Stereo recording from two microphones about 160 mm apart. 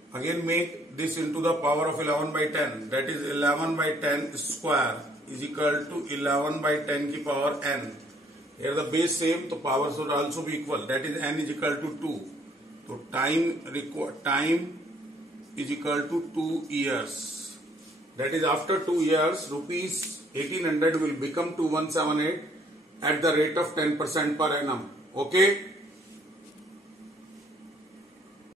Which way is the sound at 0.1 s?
20° right (ahead or behind).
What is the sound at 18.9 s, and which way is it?
Speech, 20° right (ahead or behind).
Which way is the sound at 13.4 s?
15° right (ahead or behind).